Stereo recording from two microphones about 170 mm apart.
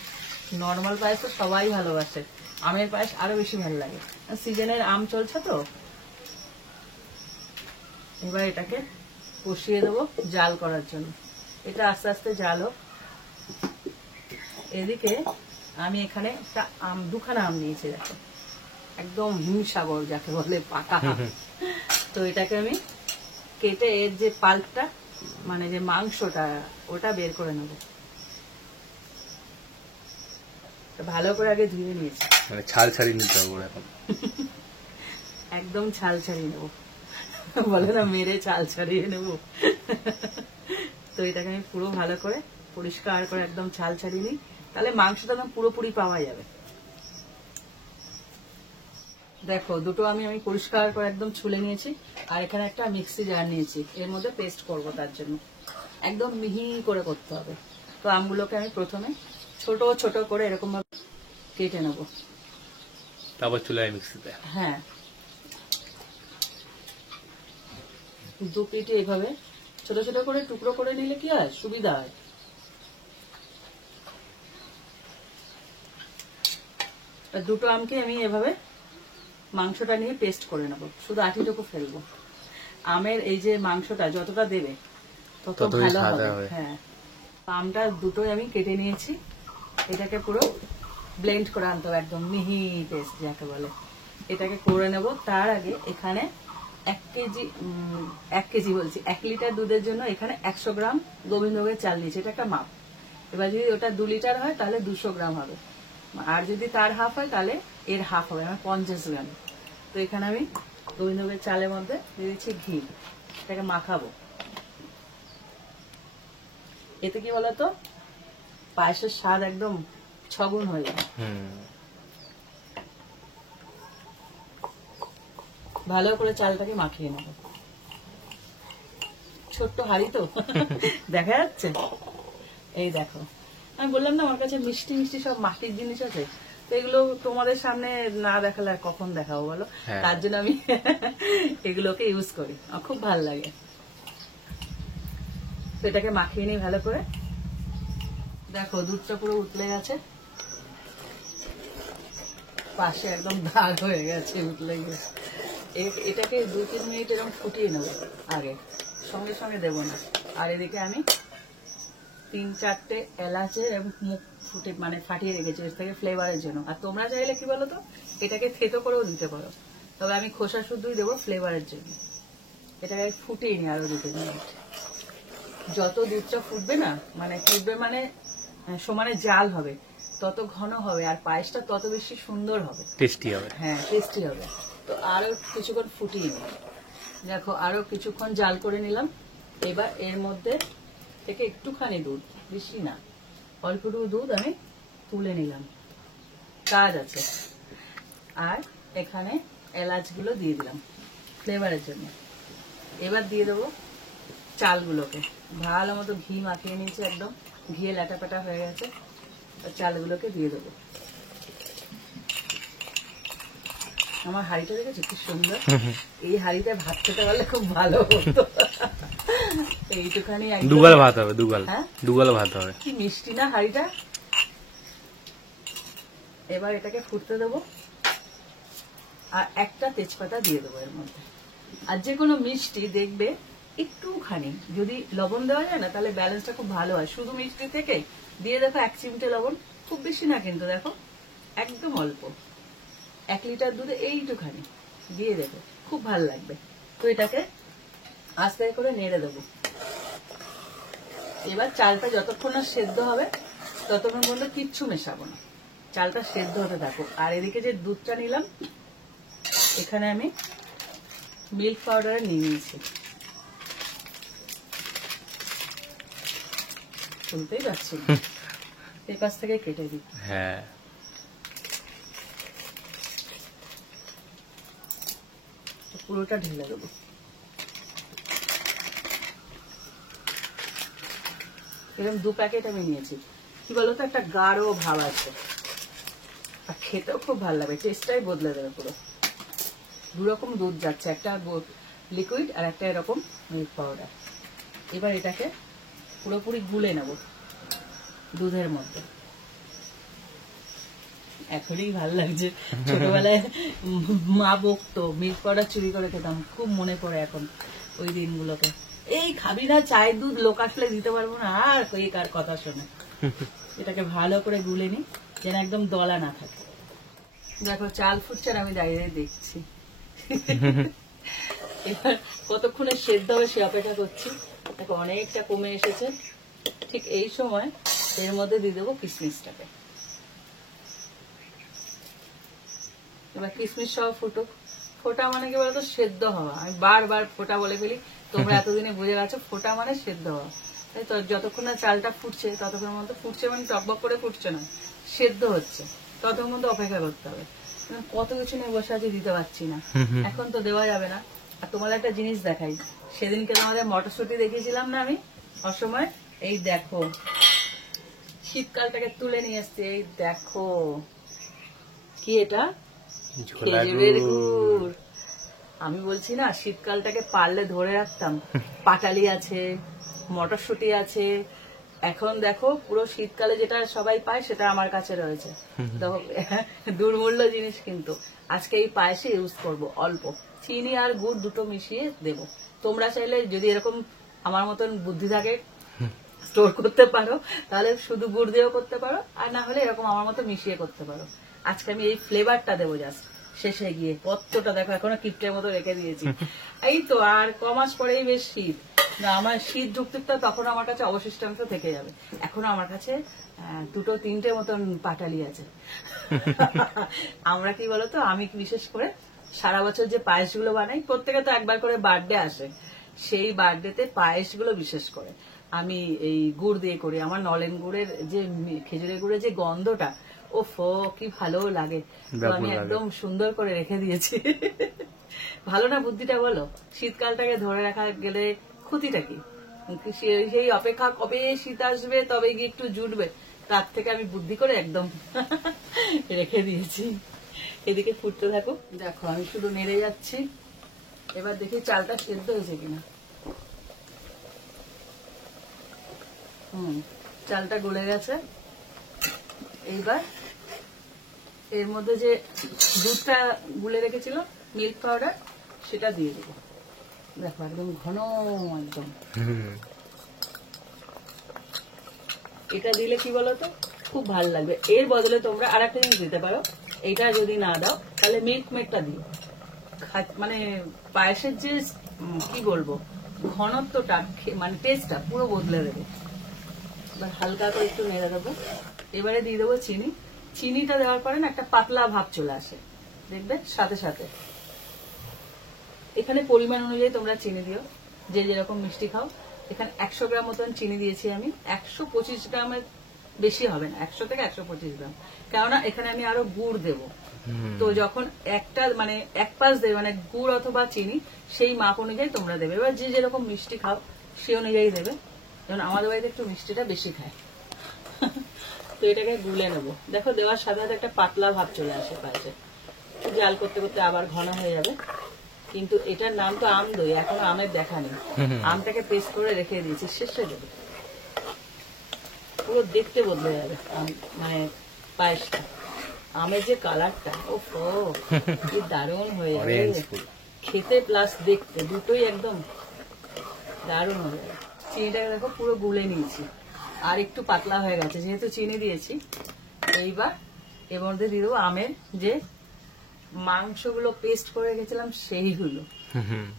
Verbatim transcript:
Normal পায়েস তো সবাই ভালোবাসে, আমের পায়েস আরো বেশি ভালো লাগে। সিজনের আম চলছে তো। এবার এটাকে কষিয়ে দেবো জাল করার জন্য। এটা আস্তে আস্তে জাল হোক। এদিকে আমি এখানে একটা আম দুখানা আম নিয়েছি, দেখো একদম হিমসাগর যাকে বলে পাকা। তো এটাকে আমি কেটে এর যে পাল্পটা মানে যে মাংসটা ওটা বের করে নেবো। ভালো করে আগে ধুয়ে নিয়েছি, মানে ছাল ছাড়িয়ে নিতে হবে এখন। একদম ছাল ছাড়িয়ে নেবো, বলে না মেরে ছাল ছাড়িয়ে নেবো। তো এটাকে আমি পুরো ভালো করে পরিষ্কার করে একদম ছাল ছাড়িয়ে নিই, তাহলে মাংসটা একদম পুরোপুরি পাওয়া যাবে। দেখো দুটো আমি আমি পরিষ্কার করে একদম ছুলে নিয়েছি, আর এখানে একটা মিক্সি জার নিয়েছি, এর মধ্যে পেস্ট করব। তার জন্য একদম মিহি করে করতে হবে। তো আমগুলোকে আমি প্রথমে ছোট ছোট করে এরকম ভাবে কেটে নেব, তারপর চুলায় মিক্সিতে। হ্যাঁ, দু পিঠে এভাবে ছোট ছোট করে টুকরো করে নিলে কি হয়, সুবিধা হয়। দুটো আমকে আমি এভাবে মাংসটা নিয়ে পেস্ট করে নেবো, শুধু আটিটুকু ফেলবো। আমের এই যে মাংসটা যতটা দেবে তত ভালো হবে। হ্যাঁ, আমটা দুটোই আমি কেটে নিয়েছি, এটাকে পুরো ব্লেন্ড করে আনতে হবে, একদম মিহি পেস্ট যাকে বলে। এটাকে করে নেব। তার আগে এখানে এক কেজি এক কেজি বলছি এক লিটার দুধের জন্য এখানে একশো গ্রাম গোবিন্দভোগের চাল নিয়েছি, এটা একটা মাপ। এবার যদি ওটা দু লিটার হয় তাহলে দুশো গ্রাম হবে, আর যদি তার হাফ হয় তাহলে এর হাফ হবে, আমার পঞ্চাশ গ্রাম। তো এখানে আমি গোবিন্দভোগের চালের মধ্যে দিয়ে দিচ্ছি ঘি, এটাকে মাখাবো। এতে কি বলতো পায়েসের স্বাদ একদম ছগুণ হয়ে যায়। ভালো করে চালটাকে মাখিয়ে নেব। ছোট্ট হাঁড়ি তো দেখা যাচ্ছে, এই দেখো আমি বললাম না আমার কাছে মিষ্টি মিষ্টি সব মাটির জিনিস আছে, তো এগুলো তোমাদের সামনে না দেখালে আর কখন দেখাবো বলো। তার জন্য আমি এগুলোকে ইউজ করি, আমার খুব ভালো লাগে। তো এটাকে মাখিয়ে নিই ভালো করে। দেখো দুধটা পুরো উতলে গেছে, পাশে একদম দাগ হয়ে গেছে উতলে গেছে। এটাকে দু তিন মিনিট এরকম ফুটিয়ে নেব আগে, সঙ্গে সঙ্গে দেবো না। আর এদিকে আমি তিন চারটে এলাচে মুখ ফুটে মানে ফাটিয়ে রেখেছি এর থেকে ফ্লেভারের জন্য। আর তোমরা চাইলে কি বলো তো এটাকে থেতো করেও দিতে পারো, তবে আমি খোসা শুদ্ধই দেবো ফ্লেভারের জন্য। এটাকে ফুটিয়ে নি আরো দু তিন মিনিট। যত দুধটা ফুটবে না মানে ফুটবে মানে সমানে জাল হবে, তত ঘন হবে আর পায়েসটা তত বেশি সুন্দর হবে, টেস্টি হবে। হ্যাঁ টেস্টি হবে। তো আরো কিছুক্ষণ ফুটিয়ে নি। দেখো আরো কিছুক্ষণ জাল করে নিলাম। এবার এর মধ্যে থেকে একটুখানি দুধ, বেশি না অল্পটুকু দুধ আমি তুলে নিলাম, কাজ আছে। আর এখানে এলাচগুলো দিয়ে দিলাম ফ্লেভারের জন্য। এবার দিয়ে দেবো চালগুলোকে, ভালো মতো ঘি মাখিয়ে নিয়েছি, একদম ঘিয়ে ল্যাটা পেটা হয়ে গেছে। চালগুলোকে দিয়ে দেবো। আমার হাঁড়িটা দেখেছো কি সুন্দর, এই হাঁড়িটা ভাত খেতে পারলে খুব ভালো হতো। এইটুখানি দুগাল ভাত হবে, দুগাল হ্যাঁ দুগাল ভাত হবে। কি মিষ্টি না হাঁড়িটা। এবার এটাকে ফুটতে দেবো আর একটা তেজপাতা দিয়ে দেবো এর মধ্যে। আর যে কোনো মিষ্টি দেখবে একটুখানি যদি লবণ দেওয়া যায় না তাহলে ব্যালেন্সটা খুব ভালো হয়। শুধু মিষ্টি থেকে দিয়ে দেখো এক চিমটে লবণ, খুব বেশি না কিন্তু, দেখো একদম অল্প, এক লিটার দুধে এইটুখানি দিয়ে দেবো, খুব ভালো লাগবে। তো এটাকে আস্তে করে নেড়ে দেবো। এবার চালটা যতক্ষণ না সেদ্ধ হবে ততক্ষণ পর্যন্ত কিচ্ছু মেশাবো না, চালটা সেদ্ধ হতে থাকো। আর এদিকে যে দুধটা নিলাম এখানে আমি মিল্ক পাউডার নিয়ে নিয়েছি, শুনতেই পাচ্ছি এই পাশ থেকে কেটে দিই। হ্যাঁ পুরোটা ঢেলে দেবো। এরকম দু প্যাকেট আমি নিয়েছি। কি বলতো, একটা গাঢ় ভাব আছে আর খেতেও খুব ভালো লাগে, টেস্টটাই বদলে দেবে পুরো। দু রকম দুধ যাচ্ছে, একটা লিকুইড আর একটা এরকম মিল্ক পাউডার। এবার এটাকে পুরোপুরি গুলে নেব দুধের মধ্যে। এখনই ভালো লাগছে, ছোটবেলায় মা বকতো মিল্ক পাউডার চুরি করে খেতাম, খুব মনে পড়ে এখন ওই দিনগুলোকে। এই খাবি না চায়ের দুধ, লোক আসলে দিতে পারবো না, আর কই কার কথা শোনে। এটাকে ভালো করে গুলে নি যেন একদম দলা না থাকে। দেখো চাল ফুটছে আর আমি দাঁড়িয়ে দেখছি। এবার কতক্ষণে সেদ্ধ হবে সে অপেক্ষা করছি। দেখো অনেকটা কমে এসেছে। ঠিক এই সময় এর মধ্যে দিয়ে দেবো কিশমিশটাকে। এবার কিশমিশ সহ ফুটুক। ফোটা মানে কি বলতো, সেদ্ধ হওয়া। আমি বারবার ফোটা বলে ফেলি, তোমরা এতদিনে বুঝে গেছো ফোটা মানে সেদ্ধ হওয়া। তাই তো যতক্ষণ না চালটা ফুটছে ততক্ষণ মধ্যে ফুটছে, মানে টকবক করে ফুটছে না, সেদ্ধ হচ্ছে, ততক্ষণ মধ্যে অপেক্ষা করতে হবে। কত কিছু নিয়ে বসে আছে, দিতে পারছি না, এখন তো দেওয়া যাবে না। আর তোমার একটা জিনিস দেখাই, সেদিনকে আমাদের মটরশুঁটি দেখিয়েছিলাম না আমি অসময়, এই দেখো শীতকালটাকে তুলে নিয়ে এসছে। এই দেখো কি, এটা খেজুরের গুড়। আমি বলছি না শীতকালটাকে পারলে ধরে রাখতাম। পাটালি আছে, মটরশুঁটি আছে, এখন দেখো পুরো শীতকালে যেটা সবাই পায় সেটা আমার কাছে রয়েছে। দেখো দুর্মূল্য জিনিস, কিন্তু আজকে এই পায়েসে ইউজ করবো অল্প চিনি আর গুড় দুটো মিশিয়ে দেব। তোমরা চাইলে যদি এরকম আমার মতন বুদ্ধি থাকে স্টোর করতে পারো, তাহলে শুধু গুড় দিয়েও করতে পারো, আর না হলে এরকম আমার মতো মিশিয়ে করতে পারো। আজকে আমি এই ফ্লেভারটা দেবো জাস্ট শেষে গিয়ে। কতটা দেখো এখনো কিপটের মতো রেখে দিয়েছি। এই তো আর ক মাস পরেই বেশ শীত, না আমার শীত ঢুকতে তখন আমার কাছে অবশিষ্টাংশ থেকে যাবে। এখনো আমার কাছে দুটো তিনটে মতন পাটালি আছে। আমরা কি বলতো, আমি বিশেষ করে সারা বছর যে পায়েসগুলো বানাই, প্রত্যেকে তো একবার করে বার্থডে আসে, সেই বার্থডেতে পায়েসগুলো বিশেষ করে আমি এই গুড় দিয়ে করি। আমার নলেন গুড়ের যে খেজুরের গুড়ের যে গন্ধটা, ও ফো কি ভালো লাগে। তো আমি একদম সুন্দর করে রেখে দিয়েছি। ভালো না বুদ্ধিটা, বলো? শীতকালটাকে ধরে রাখা গেলে ক্ষতিটা কি? সেই অপেক্ষা কবে শীত আসবে তবে গিয়ে একটু জুটবে, তার থেকে আমি বুদ্ধি করে একদম রেখে দিয়েছি। এদিকে ফুটতে থাকো। দেখো আমি শুধু নেড়ে যাচ্ছি। এবার দেখি চালটা সেদ্ধ হয়েছে কিনা। হুম, চালটা গলে গেছে। এইবার এর মধ্যে যে দুধটা গুলে রেখেছিল মিল্ক পাউডার, সেটা দিয়ে দেবো। দেখো একদম ঘন, একদম। এটা দিলে কি বলতো, খুব ভালো লাগবে। এর বদলে তোমরা আর একটা জিনিস দিতে পারো, এটা যদি না দাও তাহলে মিল্ক মেডটা দিও। মানে পায়েসের যে কি বলবো ঘনত্বটা, মানে টেস্টটা পুরো বদলে দেবে। এবার হালকা করে একটু নেড়ে দেবো। এবারে দিয়ে দেবো চিনি। চিনিটা দেওয়ার পরে না একটা পাতলা ভাব চলে আসে, দেখবে সাথে সাথে। এখানে পরিমাণ অনুযায়ী তোমরা চিনি দিও, যে যেরকম মিষ্টি খাও। এখানে একশো গ্রাম মতন চিনি দিয়েছি আমি। একশো পঁচিশ গ্রামের বেশি হবে না, একশো থেকে একশো পঁচিশ গ্রাম, কেননা এখানে আমি আরো গুড় দেব। তো যখন একটা মানে এক পাশ দেবে, মানে গুড় অথবা চিনি, সেই মাপ অনুযায়ী তোমরা দেবে। এবার যে যেরকম মিষ্টি খাও সে অনুযায়ী দেবে। যেমন আমাদের বাড়িতে একটু মিষ্টিটা বেশি খায়। তো এটাকে গুলে নেবো। দেখো দেওয়ার সাথে সাথে একটা পাতলা ভাব চলে আসে পায়েসে। জাল করতে করতে আবার ঘন হয়ে যাবে। কিন্তু এটার নাম তো আম দই, এখনো আমের দেখা নেই। আমটাকে পেস্ট করে রেখে দিয়েছি, শেষে দেবে। পুরো দেখতে বদলে যাবে মানে পায়েসটা। আমের যে কালারটা, ও কি দারুণ হয়ে যাবে খেতে প্লাস দেখতে, দুটোই একদম দারুণ হয়ে যাবে। চিনিটাকে দেখো পুরো গুলে নিয়েছি, আর একটু পাতলা হয়ে গেছে যেহেতু চিনি দিয়েছি। এইবার এর মধ্যে দিয়ে দেবো আমের যে মাংসগুলো পেস্ট করে রেখেছিলাম সেইগুলো।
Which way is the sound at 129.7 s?
35° left (ahead or behind).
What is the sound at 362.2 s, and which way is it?
Speech, 35° left (ahead or behind).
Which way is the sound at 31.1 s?
20° left (ahead or behind).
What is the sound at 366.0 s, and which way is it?
Speech, 15° left (ahead or behind).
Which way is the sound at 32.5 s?
20° right (ahead or behind).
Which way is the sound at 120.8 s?
Centre (ahead or behind).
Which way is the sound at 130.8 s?
15° left (ahead or behind).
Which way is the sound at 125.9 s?
30° left (ahead or behind).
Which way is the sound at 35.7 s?
15° left (ahead or behind).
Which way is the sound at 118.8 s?
30° left (ahead or behind).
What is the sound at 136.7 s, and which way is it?
A woman's voice, 20° left (ahead or behind).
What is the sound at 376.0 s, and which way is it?
Speech, 15° left (ahead or behind).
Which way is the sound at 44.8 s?
15° left (ahead or behind).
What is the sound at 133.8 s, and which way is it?
Speech, 45° left (ahead or behind).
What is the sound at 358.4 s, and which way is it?
A woman's voice, 25° left (ahead or behind).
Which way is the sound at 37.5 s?
15° left (ahead or behind).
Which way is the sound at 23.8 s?
20° left (ahead or behind).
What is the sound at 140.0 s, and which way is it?
A woman's voice, 20° left (ahead or behind).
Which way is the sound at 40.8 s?
15° left (ahead or behind).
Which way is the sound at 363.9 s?
20° left (ahead or behind).